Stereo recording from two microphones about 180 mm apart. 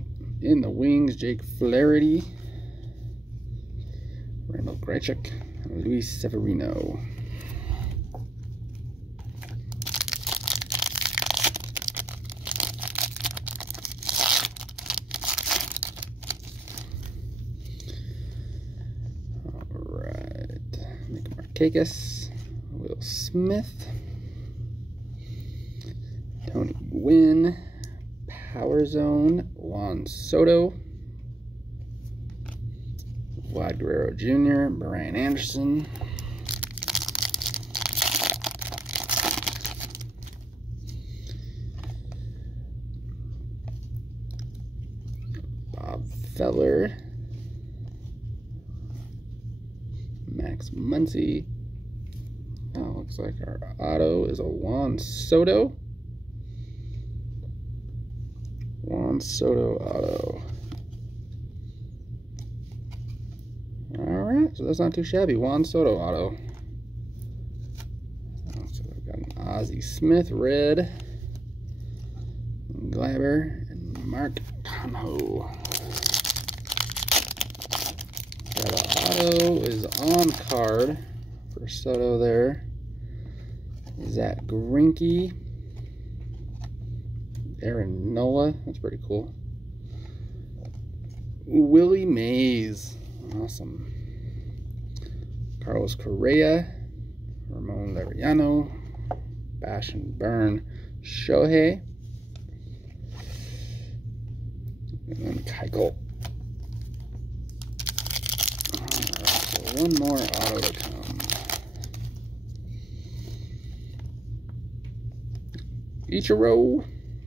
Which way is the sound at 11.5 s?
15° right (ahead or behind).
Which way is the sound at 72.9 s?
5° right (ahead or behind).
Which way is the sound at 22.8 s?
5° right (ahead or behind).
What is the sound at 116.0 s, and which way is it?
Speech, 5° right (ahead or behind).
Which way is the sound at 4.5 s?
5° right (ahead or behind).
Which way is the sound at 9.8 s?
Centre (ahead or behind).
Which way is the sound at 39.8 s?
15° right (ahead or behind).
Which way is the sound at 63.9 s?
5° right (ahead or behind).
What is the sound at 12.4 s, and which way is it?
Tearing, 10° right (ahead or behind).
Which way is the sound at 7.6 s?
5° right (ahead or behind).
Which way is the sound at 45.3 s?
5° right (ahead or behind).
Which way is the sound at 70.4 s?
5° right (ahead or behind).